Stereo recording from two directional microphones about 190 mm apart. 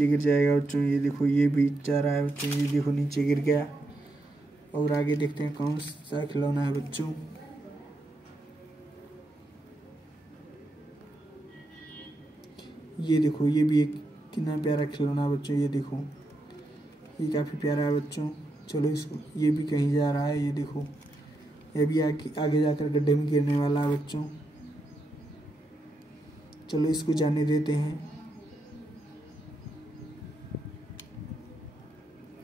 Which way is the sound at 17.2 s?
20° left (ahead or behind).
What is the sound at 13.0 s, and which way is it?
Speech, 20° left (ahead or behind).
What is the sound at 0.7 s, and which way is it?
Speech, 5° left (ahead or behind).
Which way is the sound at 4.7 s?
25° left (ahead or behind).